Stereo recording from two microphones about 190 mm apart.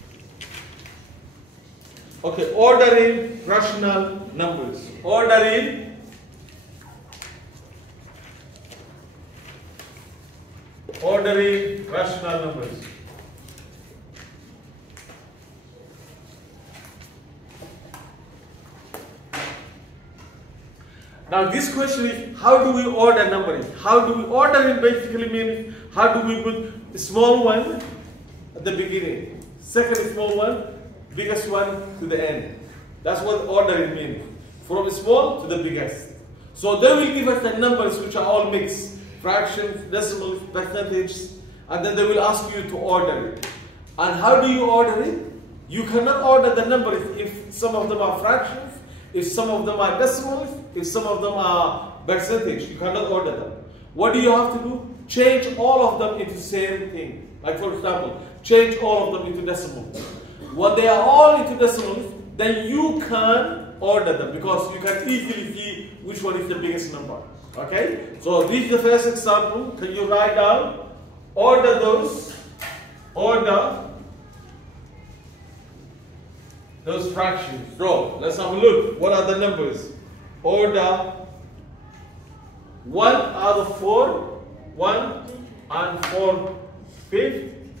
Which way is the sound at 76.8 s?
5° right (ahead or behind).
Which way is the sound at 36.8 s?
25° left (ahead or behind).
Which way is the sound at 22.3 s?
20° right (ahead or behind).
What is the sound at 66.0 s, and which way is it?
A man's voice, 30° left (ahead or behind).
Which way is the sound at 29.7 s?
25° left (ahead or behind).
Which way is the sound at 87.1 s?
5° right (ahead or behind).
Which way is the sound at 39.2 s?
25° left (ahead or behind).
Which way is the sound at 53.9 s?
30° left (ahead or behind).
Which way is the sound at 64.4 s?
30° left (ahead or behind).